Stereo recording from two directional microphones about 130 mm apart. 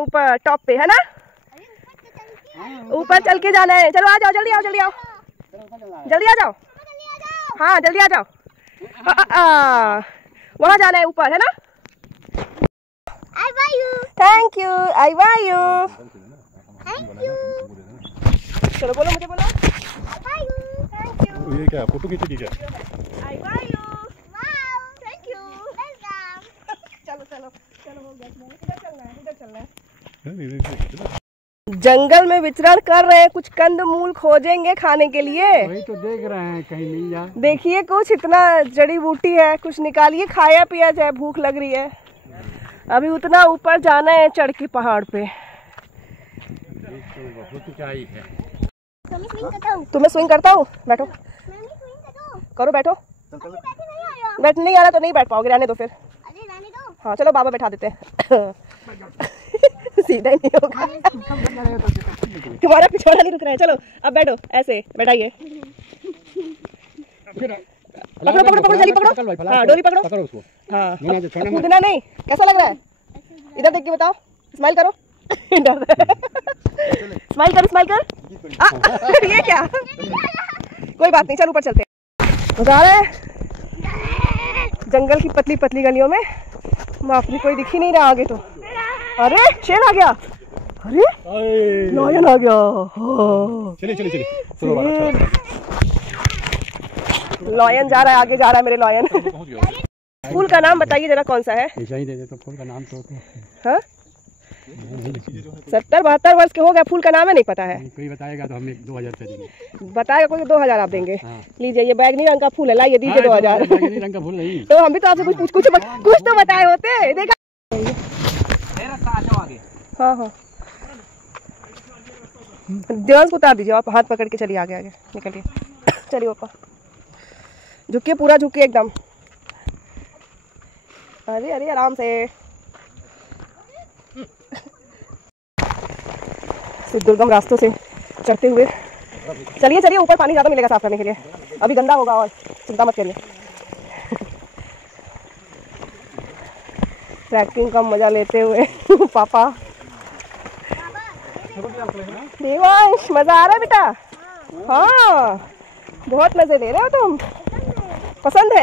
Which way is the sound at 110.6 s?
20° right (ahead or behind).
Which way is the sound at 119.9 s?
55° right (ahead or behind).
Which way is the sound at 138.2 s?
55° right (ahead or behind).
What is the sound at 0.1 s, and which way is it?
Speech, 10° right (ahead or behind).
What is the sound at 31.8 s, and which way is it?
Speech, 30° right (ahead or behind).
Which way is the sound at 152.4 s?
30° right (ahead or behind).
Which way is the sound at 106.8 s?
15° right (ahead or behind).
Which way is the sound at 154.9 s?
55° right (ahead or behind).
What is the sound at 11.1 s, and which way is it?
Speech, 10° right (ahead or behind).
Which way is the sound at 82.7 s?
30° right (ahead or behind).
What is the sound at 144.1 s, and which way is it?
Rowboat, 55° right (ahead or behind).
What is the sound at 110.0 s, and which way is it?
Speech, 5° right (ahead or behind).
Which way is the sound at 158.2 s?
50° right (ahead or behind).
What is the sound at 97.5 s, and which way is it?
Speech, 30° right (ahead or behind).